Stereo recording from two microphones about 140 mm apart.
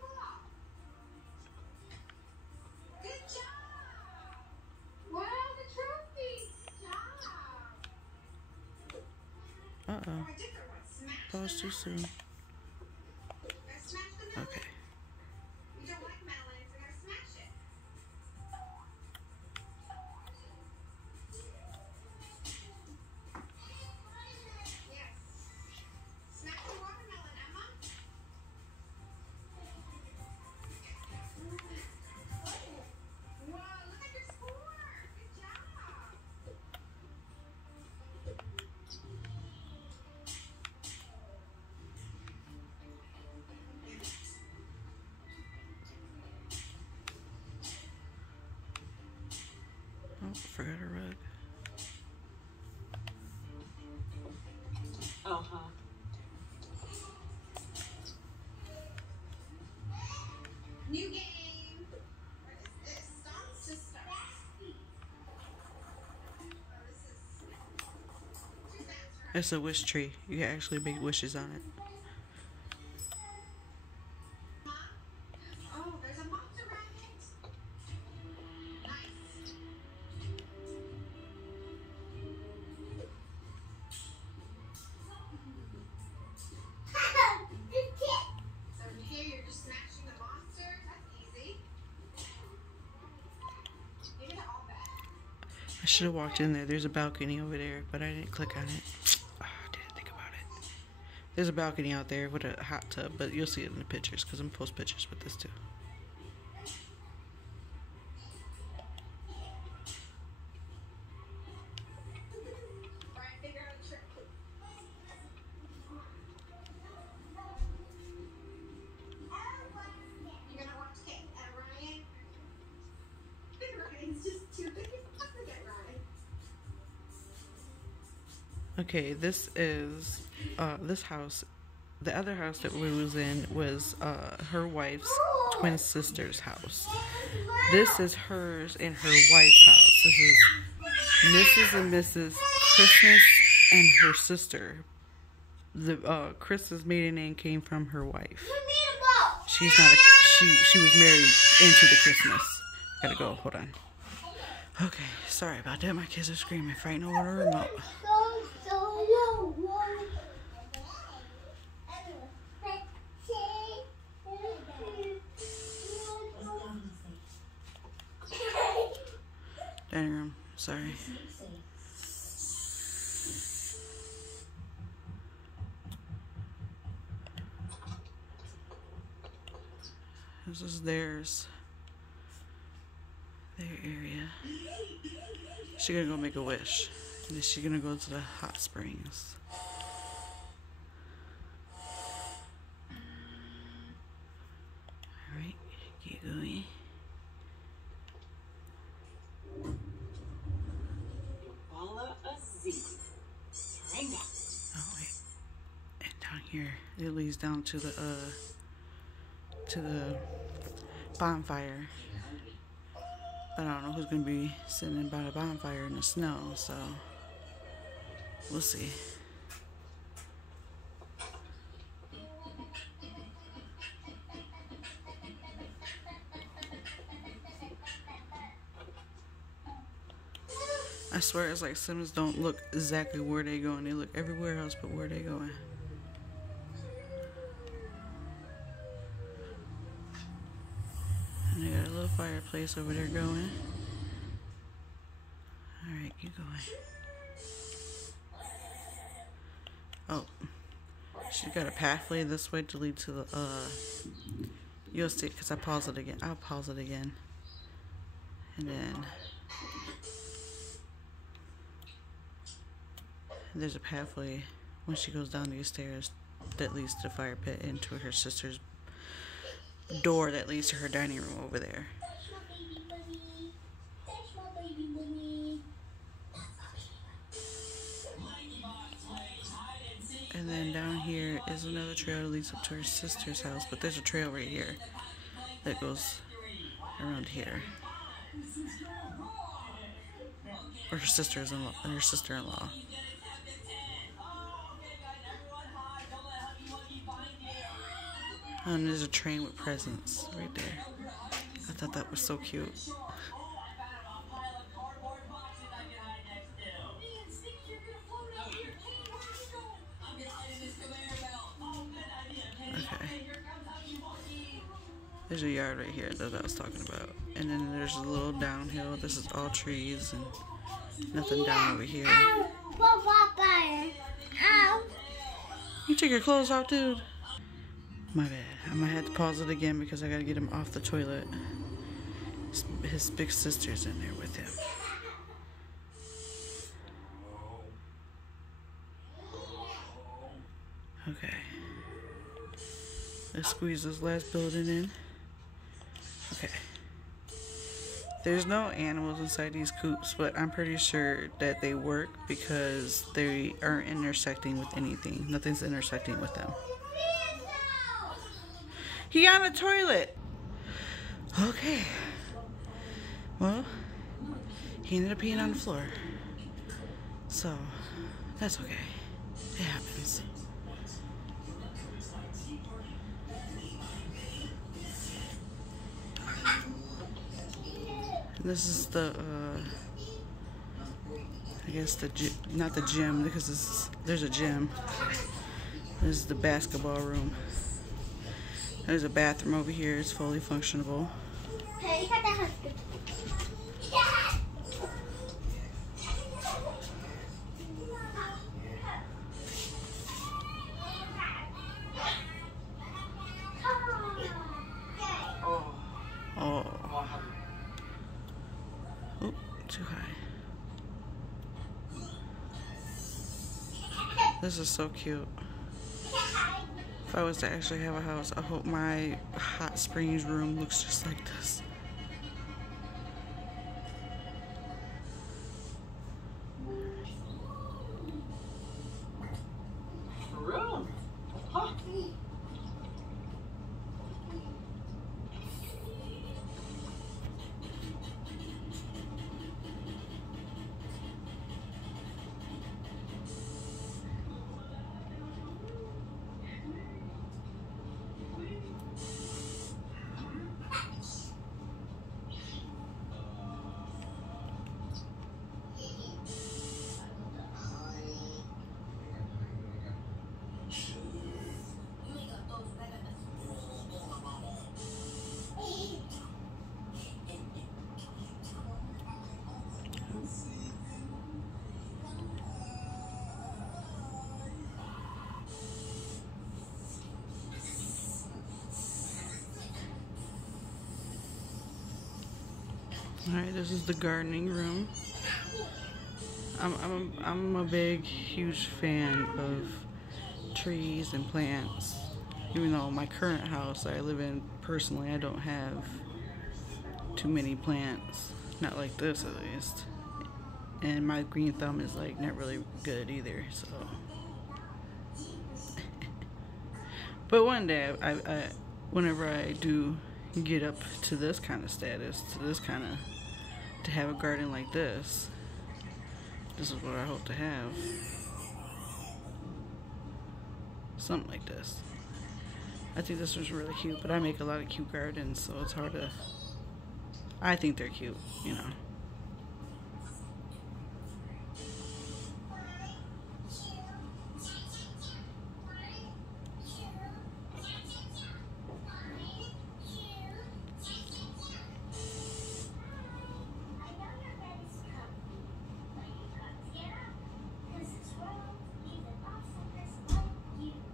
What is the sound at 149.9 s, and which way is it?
Speech, 10° right (ahead or behind).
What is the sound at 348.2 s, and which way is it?
Speech, 5° right (ahead or behind).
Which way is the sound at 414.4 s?
5° right (ahead or behind).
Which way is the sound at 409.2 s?
5° right (ahead or behind).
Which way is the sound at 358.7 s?
10° right (ahead or behind).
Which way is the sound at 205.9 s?
10° right (ahead or behind).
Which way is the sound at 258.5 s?
10° right (ahead or behind).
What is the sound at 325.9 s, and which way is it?
Speech, 5° right (ahead or behind).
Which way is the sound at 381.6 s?
5° right (ahead or behind).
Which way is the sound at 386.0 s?
5° right (ahead or behind).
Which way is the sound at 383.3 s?
5° right (ahead or behind).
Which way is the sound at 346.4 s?
5° right (ahead or behind).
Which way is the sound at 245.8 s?
10° right (ahead or behind).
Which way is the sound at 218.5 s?
10° right (ahead or behind).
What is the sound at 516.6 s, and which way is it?
Speech, 5° right (ahead or behind).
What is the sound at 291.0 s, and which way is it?
Speech, 10° right (ahead or behind).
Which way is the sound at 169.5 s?
5° right (ahead or behind).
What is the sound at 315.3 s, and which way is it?
Speech, 5° right (ahead or behind).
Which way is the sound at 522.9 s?
10° right (ahead or behind).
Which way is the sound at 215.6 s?
10° right (ahead or behind).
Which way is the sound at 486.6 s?
5° right (ahead or behind).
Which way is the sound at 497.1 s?
10° right (ahead or behind).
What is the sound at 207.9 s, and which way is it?
Speech, 5° right (ahead or behind).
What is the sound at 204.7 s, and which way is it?
Music, 10° right (ahead or behind).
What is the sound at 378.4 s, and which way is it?
A man's voice, 5° right (ahead or behind).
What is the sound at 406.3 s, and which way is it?
Cat, 5° right (ahead or behind).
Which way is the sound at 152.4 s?
10° right (ahead or behind).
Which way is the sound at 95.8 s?
5° right (ahead or behind).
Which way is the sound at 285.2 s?
5° right (ahead or behind).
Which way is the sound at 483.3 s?
Centre (ahead or behind).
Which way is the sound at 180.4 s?
10° right (ahead or behind).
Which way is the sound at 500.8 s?
10° right (ahead or behind).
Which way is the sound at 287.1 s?
10° right (ahead or behind).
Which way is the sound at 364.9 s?
5° right (ahead or behind).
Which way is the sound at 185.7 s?
10° right (ahead or behind).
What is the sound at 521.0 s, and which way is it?
Speech, 10° right (ahead or behind).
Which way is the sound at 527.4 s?
5° right (ahead or behind).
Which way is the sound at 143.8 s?
10° left (ahead or behind).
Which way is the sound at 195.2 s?
10° right (ahead or behind).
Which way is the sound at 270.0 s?
5° right (ahead or behind).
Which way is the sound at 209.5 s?
10° right (ahead or behind).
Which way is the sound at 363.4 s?
10° right (ahead or behind).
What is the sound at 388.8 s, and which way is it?
Speech, 5° right (ahead or behind).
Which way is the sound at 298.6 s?
5° right (ahead or behind).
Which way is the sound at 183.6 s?
10° right (ahead or behind).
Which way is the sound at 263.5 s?
10° right (ahead or behind).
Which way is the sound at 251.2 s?
10° right (ahead or behind).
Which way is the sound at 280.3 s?
5° right (ahead or behind).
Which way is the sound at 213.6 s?
10° right (ahead or behind).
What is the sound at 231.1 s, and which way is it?
Speech, 10° right (ahead or behind).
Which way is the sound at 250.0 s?
10° right (ahead or behind).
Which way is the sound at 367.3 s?
5° right (ahead or behind).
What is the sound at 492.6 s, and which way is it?
Speech, centre (ahead or behind).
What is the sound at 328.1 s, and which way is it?
Speech, 5° right (ahead or behind).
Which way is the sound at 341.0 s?
10° right (ahead or behind).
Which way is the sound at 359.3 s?
15° right (ahead or behind).